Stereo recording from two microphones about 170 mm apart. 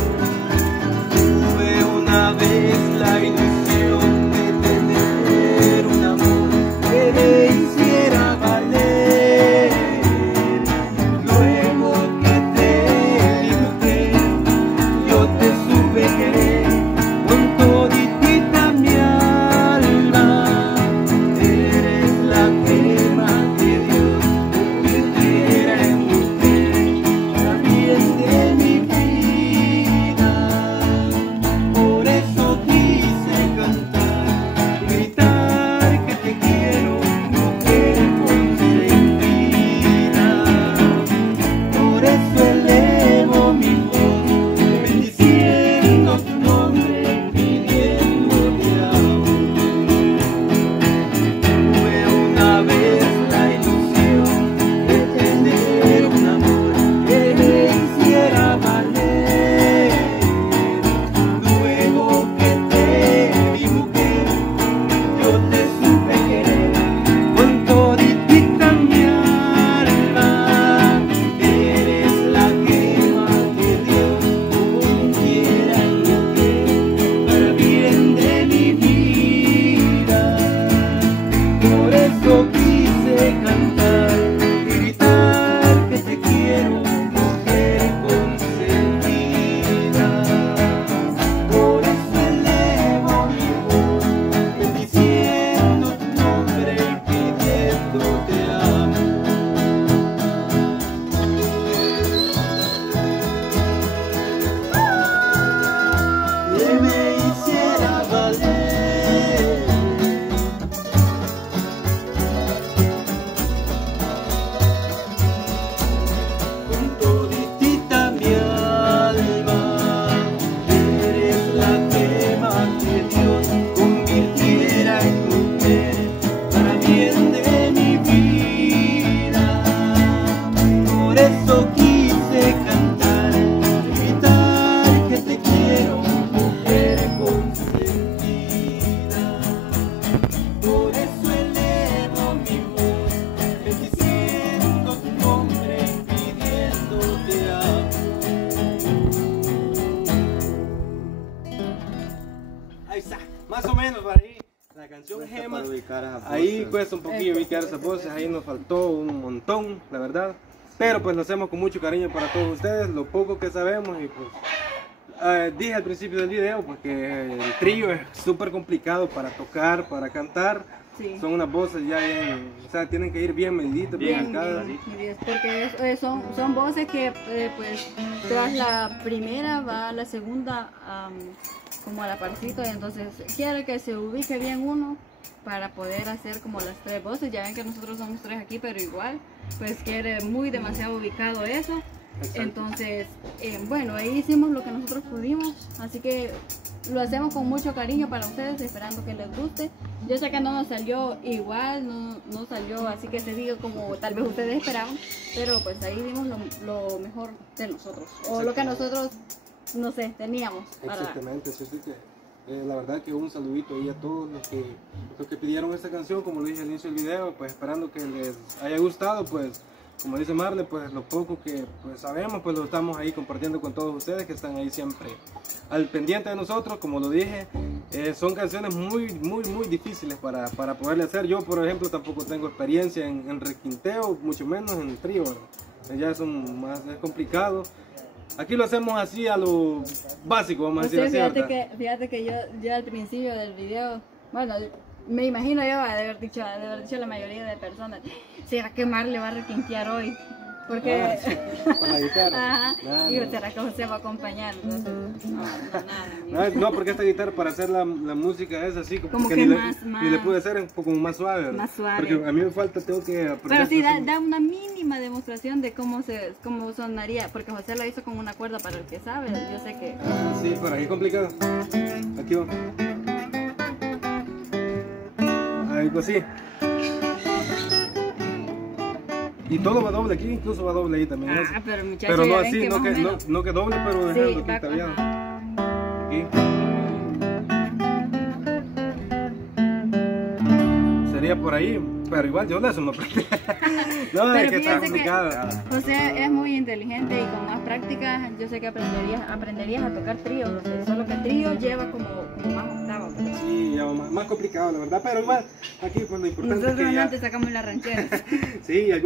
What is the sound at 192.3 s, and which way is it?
Speech, 55° left (ahead or behind).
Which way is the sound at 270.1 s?
25° right (ahead or behind).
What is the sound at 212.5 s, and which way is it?
Speech, 25° right (ahead or behind).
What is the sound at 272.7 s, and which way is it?
Music, centre (ahead or behind).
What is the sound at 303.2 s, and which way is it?
Speech, 20° right (ahead or behind).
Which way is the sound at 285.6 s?
15° left (ahead or behind).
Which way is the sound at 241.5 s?
50° left (ahead or behind).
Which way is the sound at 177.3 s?
35° left (ahead or behind).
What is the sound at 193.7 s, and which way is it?
A woman's voice, 15° left (ahead or behind).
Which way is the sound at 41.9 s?
20° right (ahead or behind).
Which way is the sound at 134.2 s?
20° right (ahead or behind).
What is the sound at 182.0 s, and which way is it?
Speech, 20° left (ahead or behind).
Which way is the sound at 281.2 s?
75° left (ahead or behind).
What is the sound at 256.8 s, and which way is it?
Speech, 5° right (ahead or behind).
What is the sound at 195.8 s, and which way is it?
A woman's voice, 15° left (ahead or behind).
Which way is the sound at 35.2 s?
10° right (ahead or behind).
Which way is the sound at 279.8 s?
10° left (ahead or behind).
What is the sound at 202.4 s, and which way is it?
A woman's voice, 15° left (ahead or behind).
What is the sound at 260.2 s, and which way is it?
Speech, centre (ahead or behind).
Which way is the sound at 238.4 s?
Centre (ahead or behind).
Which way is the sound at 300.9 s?
15° left (ahead or behind).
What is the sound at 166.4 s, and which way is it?
Speech, 5° right (ahead or behind).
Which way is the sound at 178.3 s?
20° left (ahead or behind).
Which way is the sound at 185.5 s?
15° left (ahead or behind).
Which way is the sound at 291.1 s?
10° left (ahead or behind).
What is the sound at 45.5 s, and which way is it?
Music, 50° right (ahead or behind).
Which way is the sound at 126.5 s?
10° left (ahead or behind).